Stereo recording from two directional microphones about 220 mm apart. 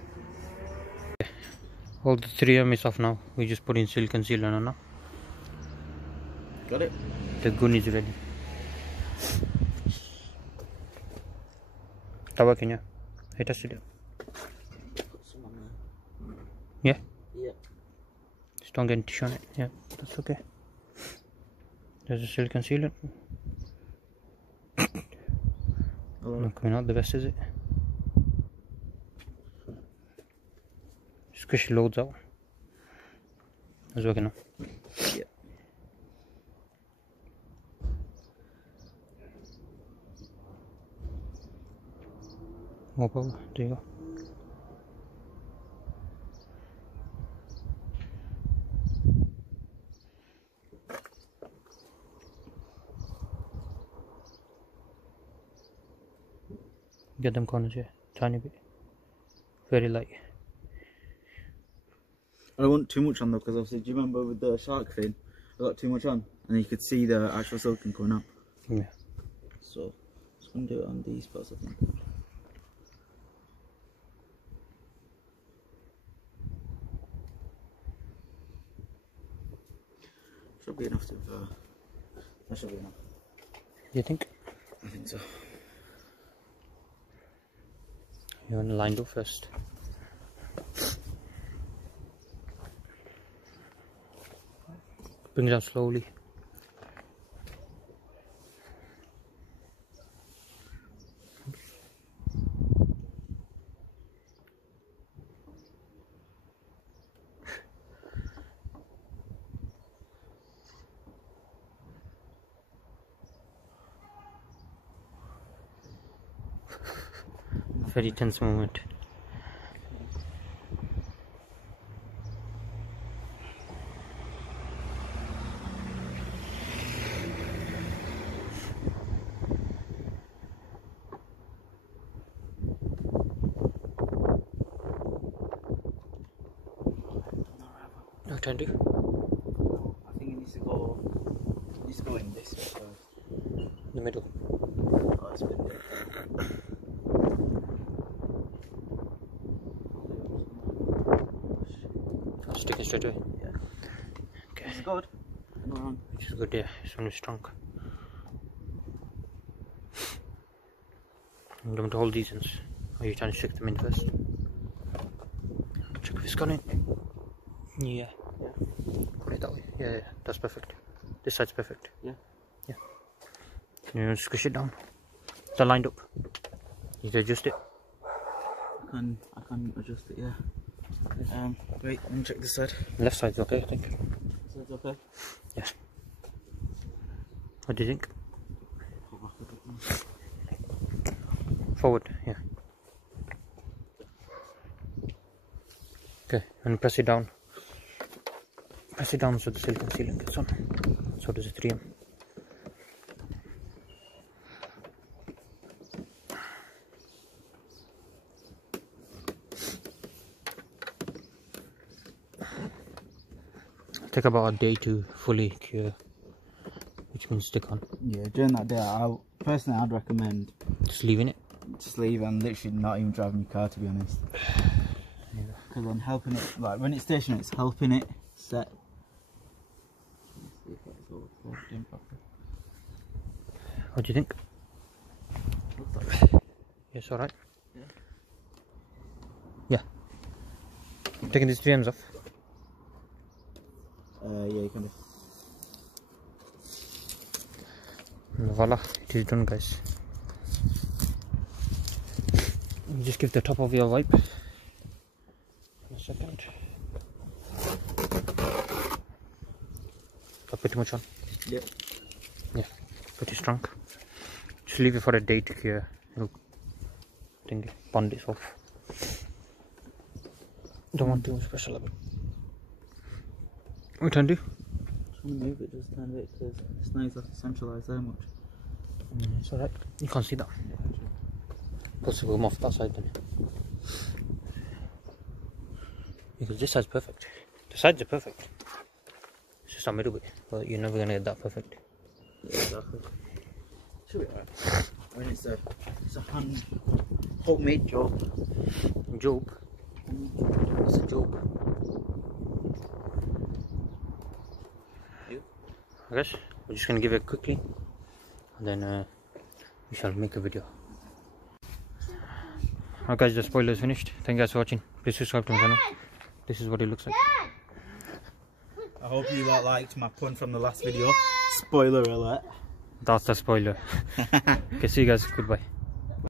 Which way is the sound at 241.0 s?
15° right (ahead or behind).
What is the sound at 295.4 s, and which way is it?
Speech, 45° left (ahead or behind).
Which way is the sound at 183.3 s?
20° right (ahead or behind).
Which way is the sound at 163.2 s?
10° right (ahead or behind).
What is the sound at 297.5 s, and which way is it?
Speech, 45° left (ahead or behind).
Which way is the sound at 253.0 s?
40° right (ahead or behind).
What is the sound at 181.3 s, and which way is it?
Speech, 30° left (ahead or behind).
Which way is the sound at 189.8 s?
10° left (ahead or behind).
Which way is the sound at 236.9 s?
25° right (ahead or behind).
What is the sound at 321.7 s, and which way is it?
Speech, 10° right (ahead or behind).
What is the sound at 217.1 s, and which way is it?
Speech, 20° right (ahead or behind).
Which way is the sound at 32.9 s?
Centre (ahead or behind).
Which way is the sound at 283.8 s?
20° right (ahead or behind).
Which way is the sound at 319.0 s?
40° right (ahead or behind).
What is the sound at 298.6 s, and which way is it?
Speech, 5° right (ahead or behind).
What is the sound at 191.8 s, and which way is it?
Speech, 5° right (ahead or behind).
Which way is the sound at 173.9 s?
10° right (ahead or behind).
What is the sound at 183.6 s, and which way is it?
Speech, 35° right (ahead or behind).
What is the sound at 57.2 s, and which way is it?
Speech, 5° right (ahead or behind).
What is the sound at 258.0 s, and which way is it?
Scrape, 15° right (ahead or behind).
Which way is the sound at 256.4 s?
35° right (ahead or behind).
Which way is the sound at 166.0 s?
Centre (ahead or behind).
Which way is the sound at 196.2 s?
20° right (ahead or behind).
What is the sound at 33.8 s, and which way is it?
Speech, centre (ahead or behind).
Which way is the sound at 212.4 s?
20° right (ahead or behind).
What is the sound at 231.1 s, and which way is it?
Wild animals, 25° left (ahead or behind).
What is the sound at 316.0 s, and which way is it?
A child's voice, 20° left (ahead or behind).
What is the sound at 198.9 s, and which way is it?
Speech, 10° right (ahead or behind).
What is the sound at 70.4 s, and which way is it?
Speech, 30° right (ahead or behind).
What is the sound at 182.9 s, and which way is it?
Speech, centre (ahead or behind).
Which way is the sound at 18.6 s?
Centre (ahead or behind).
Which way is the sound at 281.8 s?
20° right (ahead or behind).